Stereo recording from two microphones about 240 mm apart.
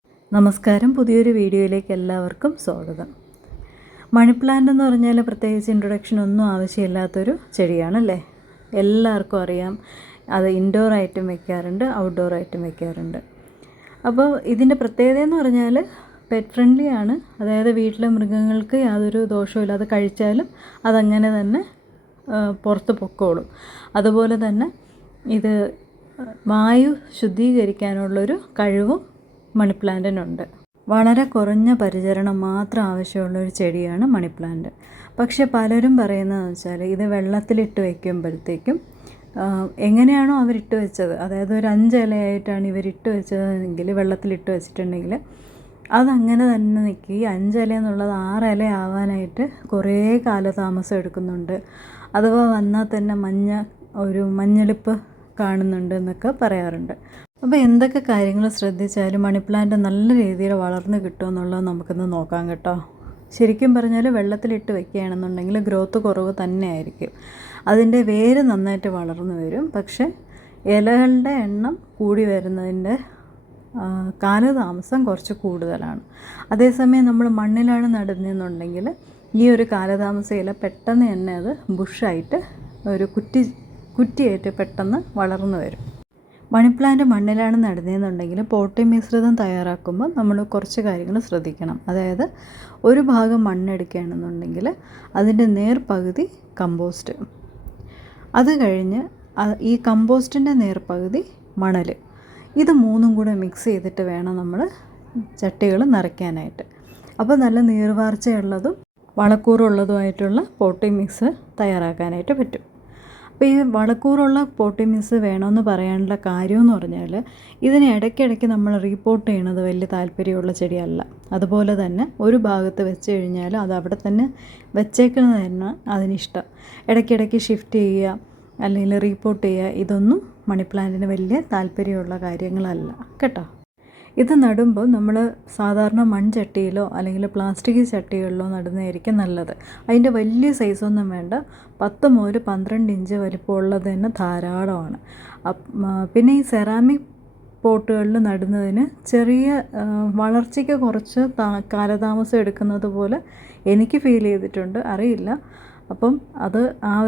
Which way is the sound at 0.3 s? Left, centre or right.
Centre.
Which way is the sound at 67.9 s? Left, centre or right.
Centre.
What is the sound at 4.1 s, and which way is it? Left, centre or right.
Speech, centre.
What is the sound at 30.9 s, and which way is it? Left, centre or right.
Speech, centre.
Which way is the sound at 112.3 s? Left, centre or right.
Centre.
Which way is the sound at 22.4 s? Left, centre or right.
Centre.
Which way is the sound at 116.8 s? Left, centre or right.
Centre.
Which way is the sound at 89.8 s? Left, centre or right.
Centre.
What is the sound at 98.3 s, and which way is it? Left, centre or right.
A woman's voice, centre.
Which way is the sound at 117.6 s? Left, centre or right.
Centre.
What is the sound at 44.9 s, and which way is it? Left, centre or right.
A woman's voice, centre.